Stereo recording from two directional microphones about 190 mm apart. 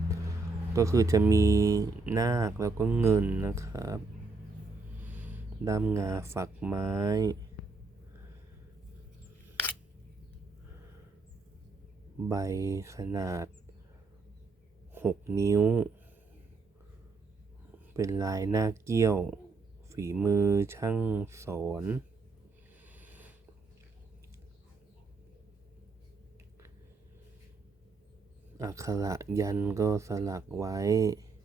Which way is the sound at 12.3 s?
15° right (ahead or behind).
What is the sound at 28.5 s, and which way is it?
Speech, 15° right (ahead or behind).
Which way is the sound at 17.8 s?
15° right (ahead or behind).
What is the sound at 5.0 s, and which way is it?
Speech, 10° right (ahead or behind).